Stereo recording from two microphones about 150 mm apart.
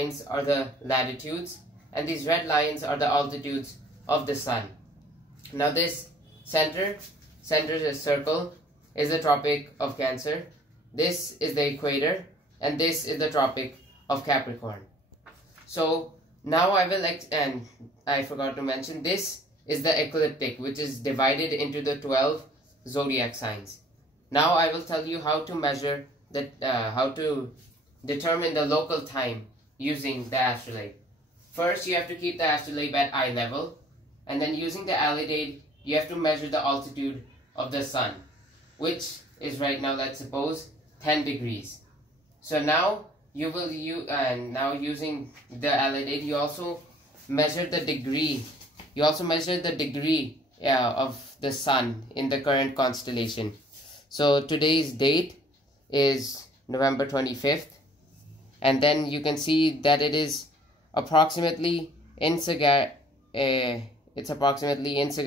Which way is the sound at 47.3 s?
25° left (ahead or behind).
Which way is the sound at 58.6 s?
35° left (ahead or behind).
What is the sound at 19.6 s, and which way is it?
Speech, 25° left (ahead or behind).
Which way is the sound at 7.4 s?
20° left (ahead or behind).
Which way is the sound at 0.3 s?
20° left (ahead or behind).